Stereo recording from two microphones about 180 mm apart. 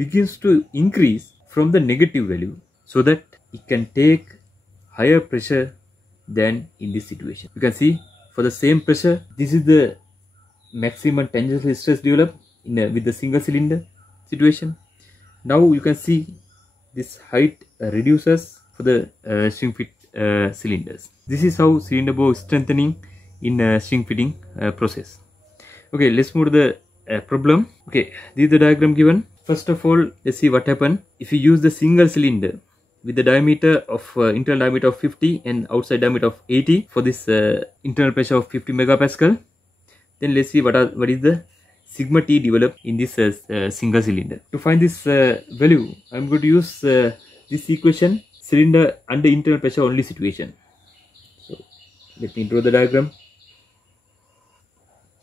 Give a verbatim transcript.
begins to increase from the negative value so that it can take higher pressure than in this situation. You can see for the same pressure, this is the maximum tangential stress developed in a, with the single cylinder situation. Now you can see this height uh, reduces for the uh, string fit uh, cylinders. This is how cylinder bore strengthening in a string fitting uh, process. Okay, let's move to the uh, problem. Okay, this is the diagram given. First of all, let's see what happened if you use the single cylinder with the diameter of uh, internal diameter of fifty and outside diameter of eighty for this uh, internal pressure of fifty megapascal. Then let's see what are what is the sigma T developed in this uh, uh, single cylinder. To find this uh, value, I'm going to use uh, this equation, cylinder under internal pressure only situation. So let me draw the diagram.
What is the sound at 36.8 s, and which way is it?
Speech, 10° left (ahead or behind).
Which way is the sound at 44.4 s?
15° left (ahead or behind).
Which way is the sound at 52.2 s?
15° left (ahead or behind).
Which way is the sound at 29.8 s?
5° left (ahead or behind).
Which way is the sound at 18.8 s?
15° left (ahead or behind).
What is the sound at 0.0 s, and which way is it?
Speech, 15° left (ahead or behind).